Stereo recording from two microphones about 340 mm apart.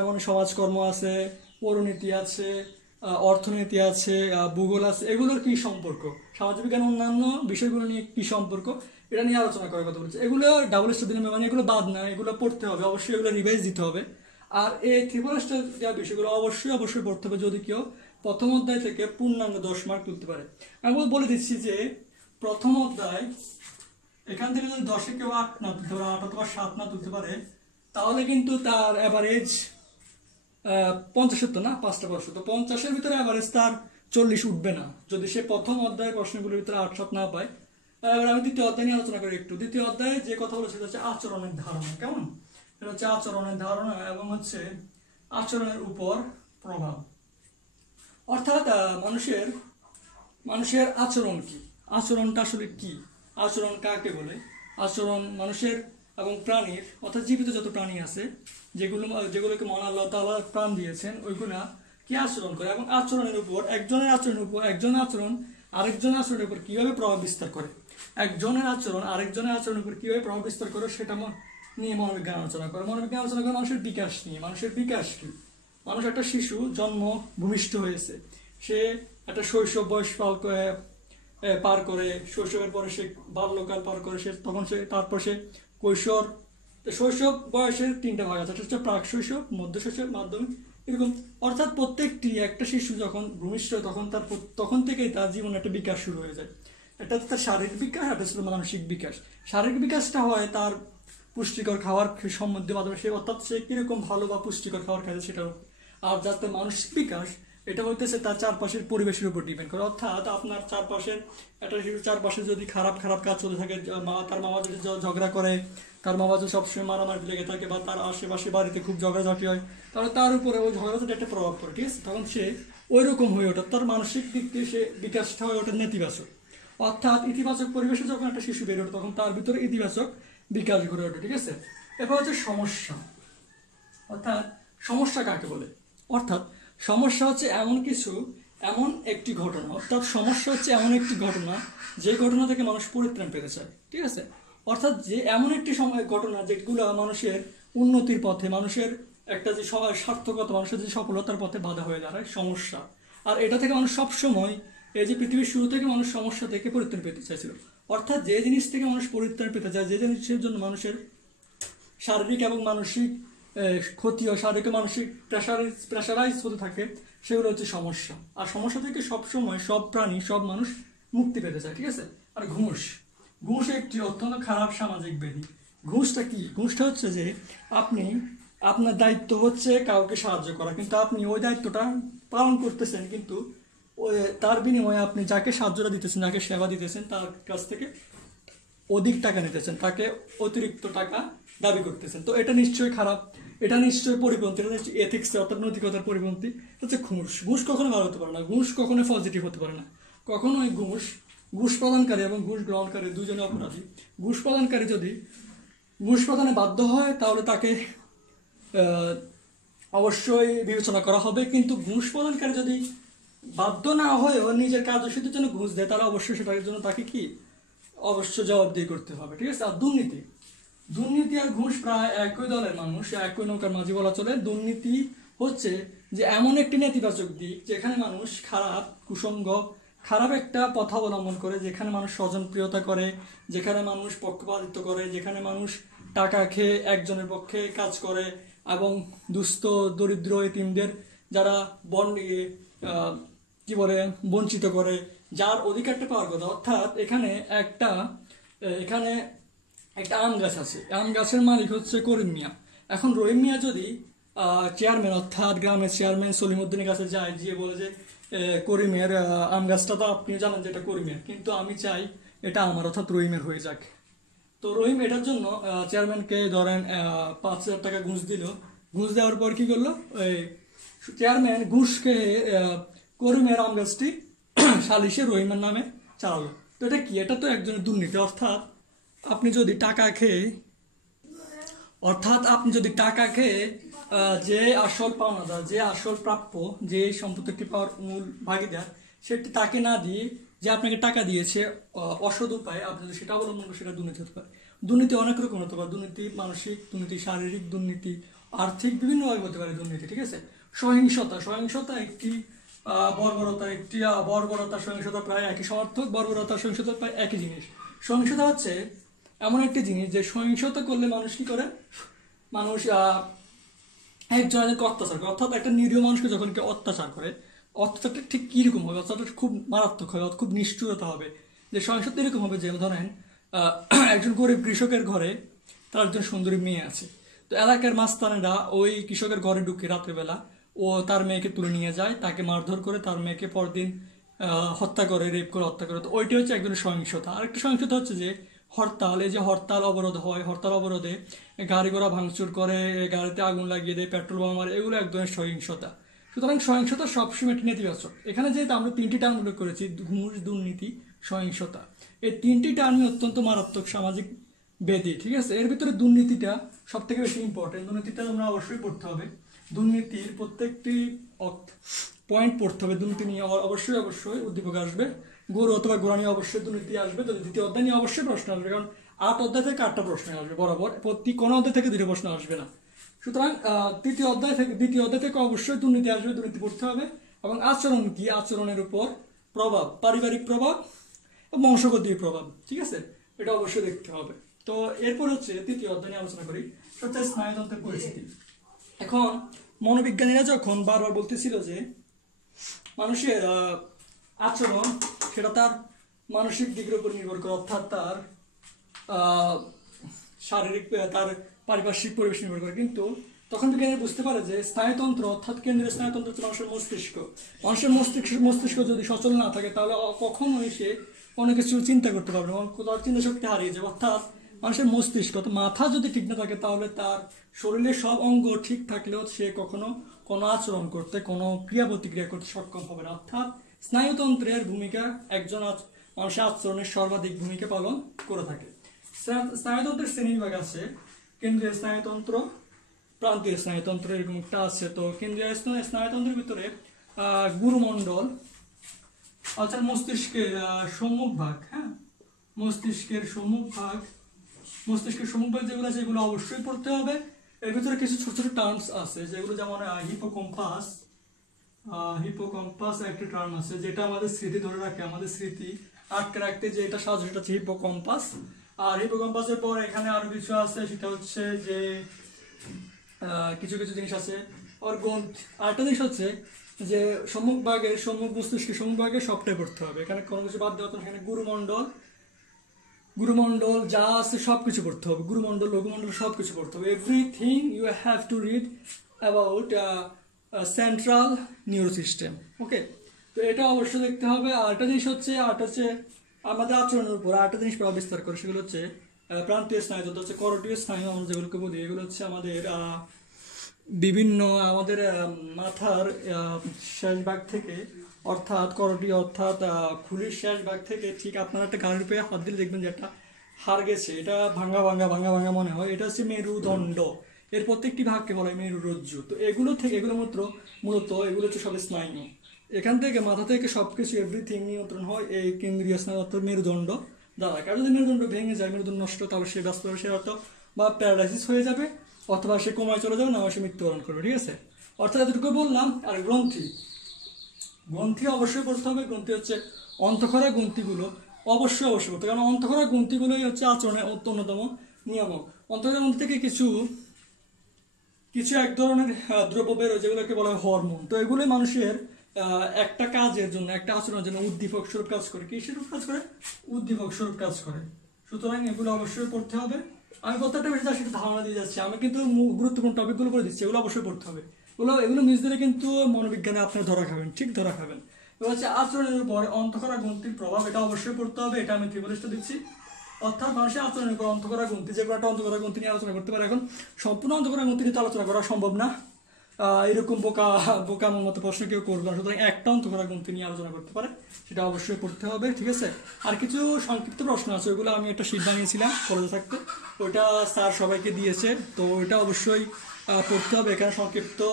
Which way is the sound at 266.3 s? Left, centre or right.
Centre.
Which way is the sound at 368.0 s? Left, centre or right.
Right.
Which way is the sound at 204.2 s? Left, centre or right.
Right.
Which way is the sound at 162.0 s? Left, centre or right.
Centre.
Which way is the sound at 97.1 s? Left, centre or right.
Centre.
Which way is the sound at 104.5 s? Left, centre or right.
Centre.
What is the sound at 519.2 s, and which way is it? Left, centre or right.
Speech, right.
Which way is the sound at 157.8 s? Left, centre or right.
Centre.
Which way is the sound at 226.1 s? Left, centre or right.
Centre.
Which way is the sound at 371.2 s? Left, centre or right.
Centre.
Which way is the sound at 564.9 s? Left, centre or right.
Centre.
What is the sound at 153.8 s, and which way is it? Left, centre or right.
A man's voice, centre.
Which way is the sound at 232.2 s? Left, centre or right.
Centre.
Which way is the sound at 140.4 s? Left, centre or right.
Centre.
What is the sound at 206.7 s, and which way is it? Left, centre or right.
A man's voice, centre.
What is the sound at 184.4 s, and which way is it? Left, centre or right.
Speech, centre.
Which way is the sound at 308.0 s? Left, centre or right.
Centre.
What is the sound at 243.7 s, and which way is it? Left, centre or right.
A man's voice, centre.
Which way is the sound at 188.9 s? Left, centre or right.
Centre.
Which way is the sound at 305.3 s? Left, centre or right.
Centre.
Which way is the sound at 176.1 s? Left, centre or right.
Centre.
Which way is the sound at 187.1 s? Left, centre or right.
Centre.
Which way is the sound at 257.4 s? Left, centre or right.
Centre.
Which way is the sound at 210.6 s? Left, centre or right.
Centre.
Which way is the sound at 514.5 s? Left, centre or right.
Right.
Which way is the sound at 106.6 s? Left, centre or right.
Centre.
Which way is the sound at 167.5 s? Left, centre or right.
Centre.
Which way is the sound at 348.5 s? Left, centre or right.
Centre.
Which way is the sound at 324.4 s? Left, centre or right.
Centre.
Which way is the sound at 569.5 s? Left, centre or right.
Centre.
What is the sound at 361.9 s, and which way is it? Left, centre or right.
A man's voice, right.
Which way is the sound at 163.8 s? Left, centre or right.
Centre.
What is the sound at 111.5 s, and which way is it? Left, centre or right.
Speech, right.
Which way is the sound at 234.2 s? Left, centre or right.
Right.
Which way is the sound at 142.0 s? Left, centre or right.
Centre.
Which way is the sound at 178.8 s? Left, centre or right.
Right.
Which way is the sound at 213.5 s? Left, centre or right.
Centre.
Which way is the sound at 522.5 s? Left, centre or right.
Centre.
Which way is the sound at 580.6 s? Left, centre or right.
Right.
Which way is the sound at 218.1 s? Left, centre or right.
Centre.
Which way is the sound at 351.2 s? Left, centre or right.
Centre.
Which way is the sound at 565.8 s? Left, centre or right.
Right.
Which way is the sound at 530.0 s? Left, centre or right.
Right.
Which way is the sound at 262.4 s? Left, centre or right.
Centre.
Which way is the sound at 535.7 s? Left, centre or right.
Centre.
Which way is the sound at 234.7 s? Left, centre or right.
Centre.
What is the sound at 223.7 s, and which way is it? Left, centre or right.
A man's voice, centre.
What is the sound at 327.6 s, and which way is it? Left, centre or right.
Speech, centre.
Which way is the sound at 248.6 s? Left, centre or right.
Centre.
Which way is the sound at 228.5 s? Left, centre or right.
Centre.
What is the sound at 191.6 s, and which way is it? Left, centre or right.
A man's voice, centre.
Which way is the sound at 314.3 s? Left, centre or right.
Centre.